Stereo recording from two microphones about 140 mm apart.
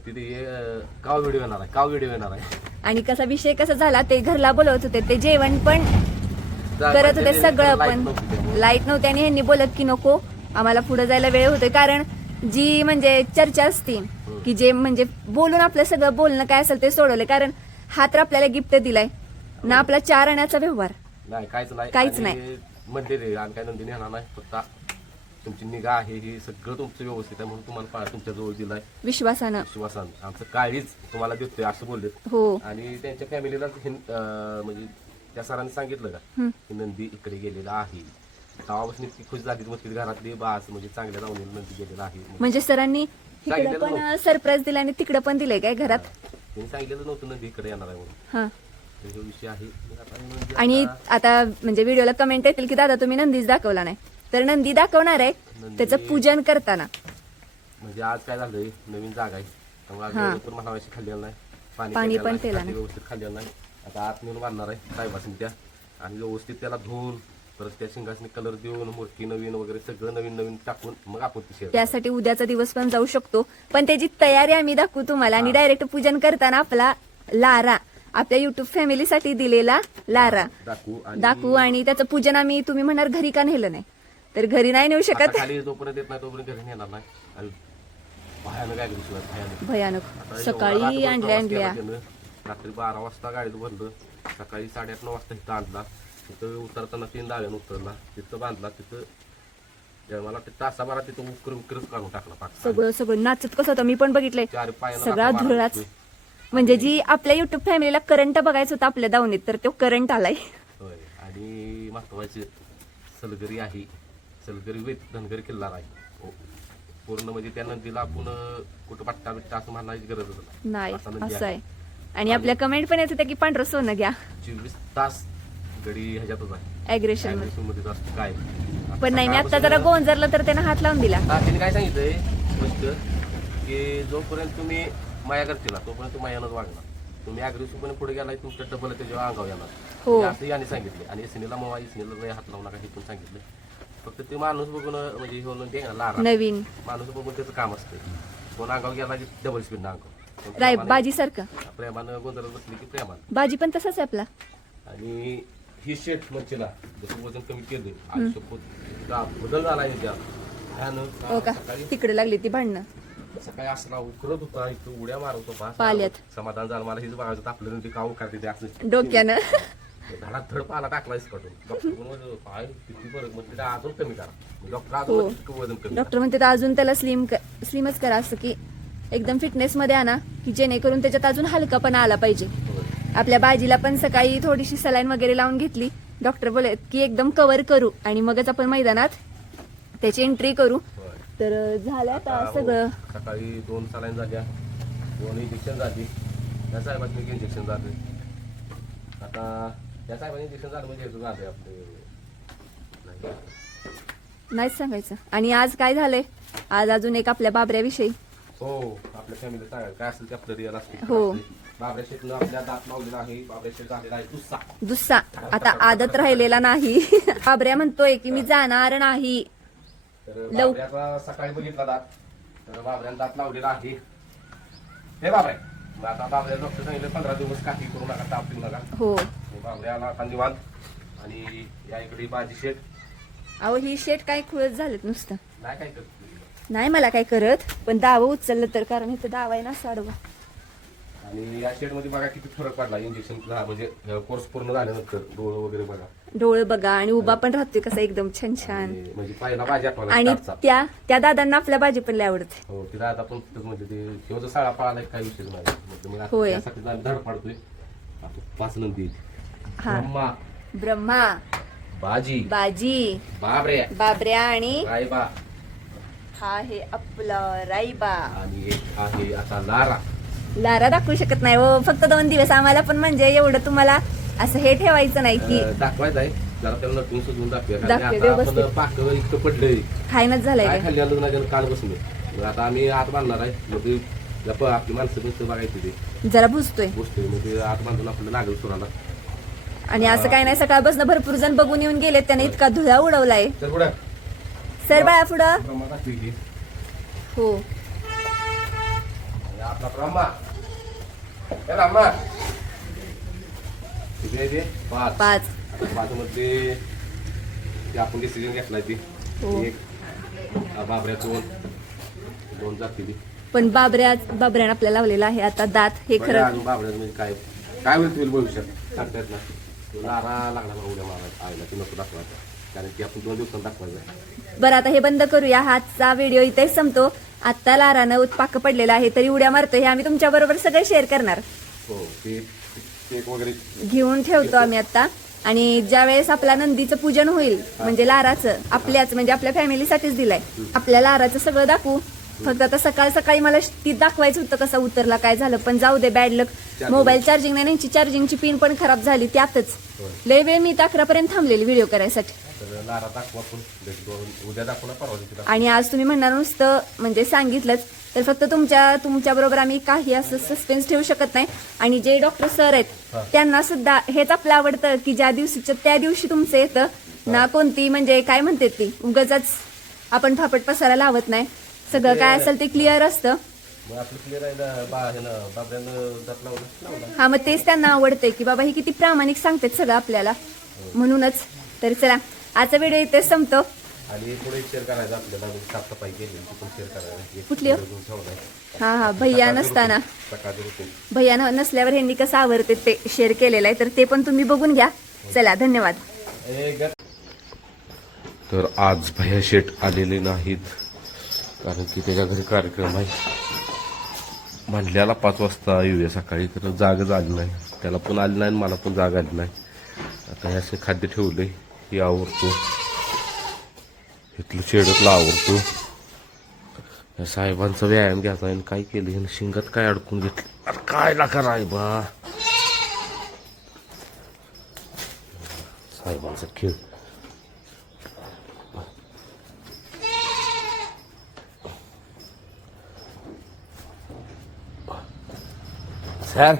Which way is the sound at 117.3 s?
5° right (ahead or behind).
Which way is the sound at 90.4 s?
40° right (ahead or behind).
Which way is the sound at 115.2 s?
5° right (ahead or behind).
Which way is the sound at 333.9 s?
15° right (ahead or behind).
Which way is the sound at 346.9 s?
20° right (ahead or behind).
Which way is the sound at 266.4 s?
10° left (ahead or behind).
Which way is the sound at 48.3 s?
40° right (ahead or behind).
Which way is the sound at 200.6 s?
20° right (ahead or behind).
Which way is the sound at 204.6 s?
15° right (ahead or behind).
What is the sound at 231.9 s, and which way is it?
A woman's voice, 15° right (ahead or behind).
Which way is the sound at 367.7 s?
15° right (ahead or behind).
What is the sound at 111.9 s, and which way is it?
Speech, 5° right (ahead or behind).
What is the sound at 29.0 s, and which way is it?
A woman's voice, 30° right (ahead or behind).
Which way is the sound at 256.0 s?
30° right (ahead or behind).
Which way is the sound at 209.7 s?
15° right (ahead or behind).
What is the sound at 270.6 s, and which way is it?
A woman's voice, centre (ahead or behind).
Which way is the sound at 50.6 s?
25° right (ahead or behind).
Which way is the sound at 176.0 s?
30° right (ahead or behind).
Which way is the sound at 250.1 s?
25° right (ahead or behind).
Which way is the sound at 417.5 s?
20° right (ahead or behind).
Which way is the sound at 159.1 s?
25° right (ahead or behind).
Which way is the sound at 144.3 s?
15° right (ahead or behind).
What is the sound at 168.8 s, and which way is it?
Speech, 30° right (ahead or behind).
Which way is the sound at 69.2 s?
20° right (ahead or behind).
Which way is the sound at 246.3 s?
15° right (ahead or behind).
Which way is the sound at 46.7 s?
10° right (ahead or behind).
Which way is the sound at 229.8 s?
10° right (ahead or behind).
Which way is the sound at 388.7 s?
20° right (ahead or behind).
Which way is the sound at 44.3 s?
20° right (ahead or behind).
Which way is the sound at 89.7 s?
20° right (ahead or behind).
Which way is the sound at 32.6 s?
5° right (ahead or behind).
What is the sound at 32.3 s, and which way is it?
A woman's voice, 25° right (ahead or behind).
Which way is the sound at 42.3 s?
25° right (ahead or behind).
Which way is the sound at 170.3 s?
5° right (ahead or behind).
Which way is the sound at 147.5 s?
10° right (ahead or behind).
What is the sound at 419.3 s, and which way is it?
Speech, 5° right (ahead or behind).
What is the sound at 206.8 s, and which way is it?
A woman's voice, 20° right (ahead or behind).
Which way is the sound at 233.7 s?
20° right (ahead or behind).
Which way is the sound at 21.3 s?
10° right (ahead or behind).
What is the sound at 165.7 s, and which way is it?
Speech, 30° right (ahead or behind).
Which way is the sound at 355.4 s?
20° right (ahead or behind).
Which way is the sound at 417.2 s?
35° right (ahead or behind).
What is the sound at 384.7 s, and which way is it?
Speech, 90° right.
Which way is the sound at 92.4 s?
10° right (ahead or behind).